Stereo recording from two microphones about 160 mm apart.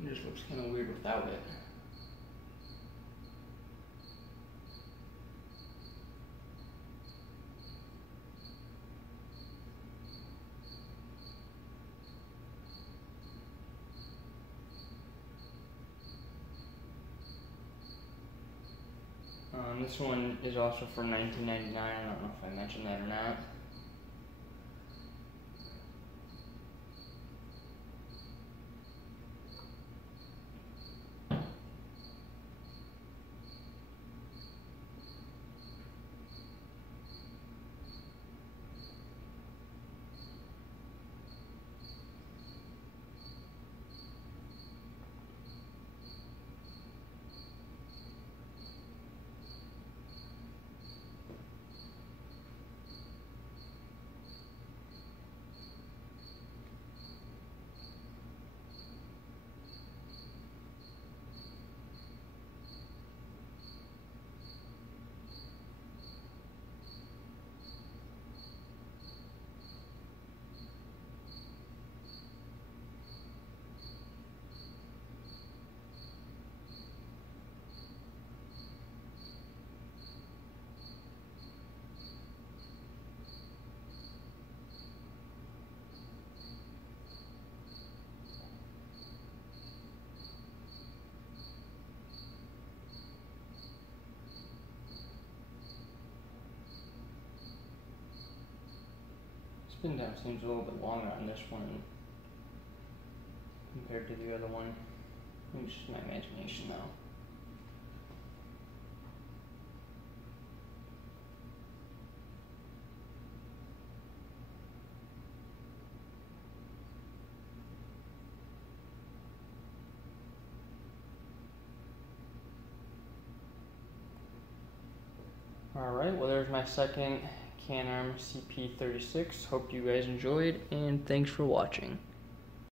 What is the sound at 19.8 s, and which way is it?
Speech, 35° left (ahead or behind).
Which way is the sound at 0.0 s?
60° left (ahead or behind).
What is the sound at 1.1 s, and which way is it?
Speech, 35° left (ahead or behind).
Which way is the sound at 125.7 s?
15° left (ahead or behind).